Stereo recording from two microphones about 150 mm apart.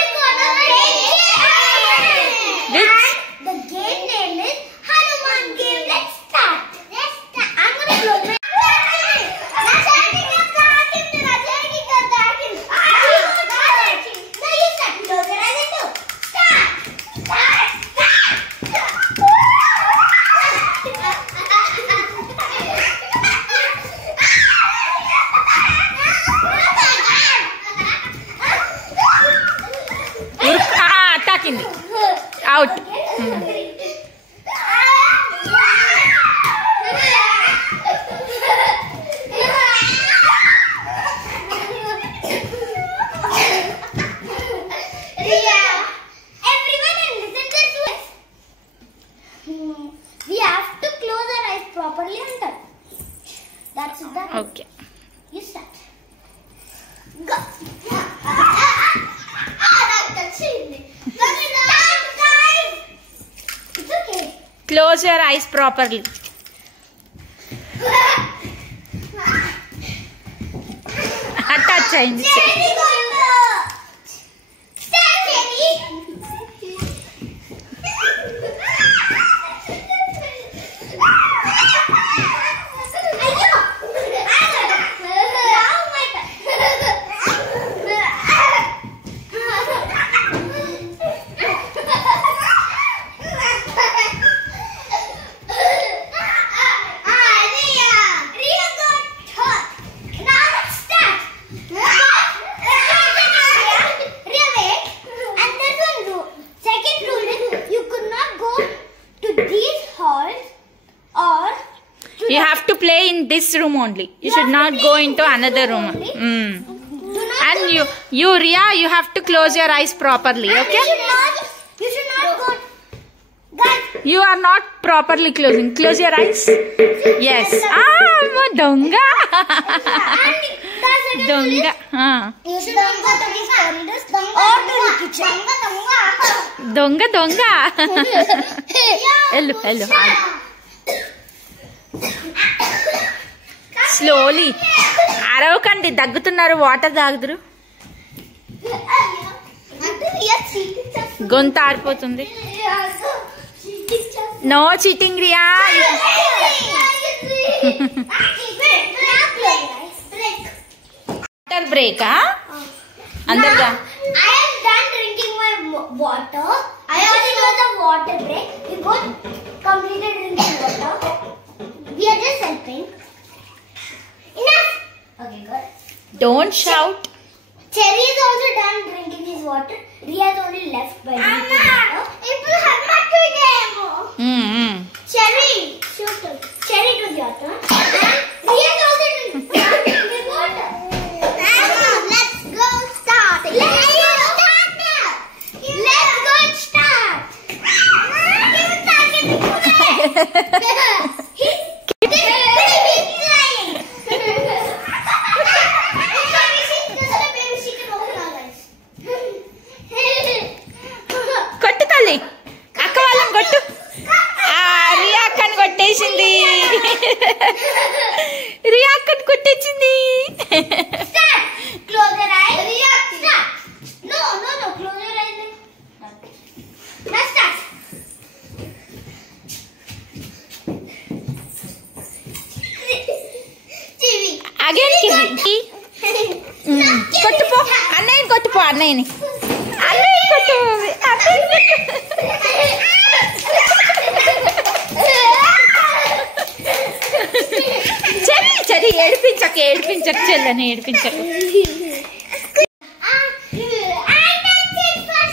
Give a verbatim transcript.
Which? The game name is Hanuman Game. Let's start. Let's start. I'm gonna close my out. Hmm. We have to close our eyes properly and touch. That's that. Okay. You start. Go. Close your eyes properly. Touch hands. You have to play in this room only. You, you should not go into another room. Mm. And you, you, Ria, you have to close your eyes properly. Okay? You should not, you should not go. Guys. You are not properly closing. Close your eyes. Yes. Ah, donga. Donga. Ah. You should not go to these corridors or to the kitchen. Donga, donga. Hello, hello. Slowly. Aravakandi daggutunnaru water taaguduru. Gonta aaripotundi. No cheating, Ria. Water break, huh? Andarga. I am done drinking my water. I already know the water break. We both completed drinking water. We are just helping. Enough. Okay, good. Don't shout. Cherry is also done drinking his water. Ria is only left by drinking water. It will happen to them. Hmm. -hmm. Cherry, shoot. Cherry, it was your turn. Ria is also drinking water. Let's go start. Let's go start now. Let's go start. కొట్టు తల్లి అక్క వాళ్ళని కొట్టు. రియా అక్కని కొట్టేసింది. రియా అక్కని కొట్టేసింది. కొట్టుపో అన్నయ్యని కొట్టుపో అన్నయ్యని అన్నయ్యని కొట్టు చెల్లి చెల్లి ఏడిపించక ఏడిపించక చెల్లని ఏడిపించక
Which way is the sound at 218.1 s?
Centre (ahead or behind).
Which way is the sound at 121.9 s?
15° right (ahead or behind).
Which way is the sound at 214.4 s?
Centre (ahead or behind).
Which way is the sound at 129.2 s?
5° right (ahead or behind).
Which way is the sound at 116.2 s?
5° right (ahead or behind).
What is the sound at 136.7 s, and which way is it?
A woman's voice, 5° left (ahead or behind).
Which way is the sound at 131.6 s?
10° right (ahead or behind).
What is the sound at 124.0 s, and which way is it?
A woman's voice, 20° left (ahead or behind).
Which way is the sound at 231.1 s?
Centre (ahead or behind).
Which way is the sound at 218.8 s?
5° right (ahead or behind).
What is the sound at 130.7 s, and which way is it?
A child's voice, 10° right (ahead or behind).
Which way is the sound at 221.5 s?
10° left (ahead or behind).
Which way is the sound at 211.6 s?
5° left (ahead or behind).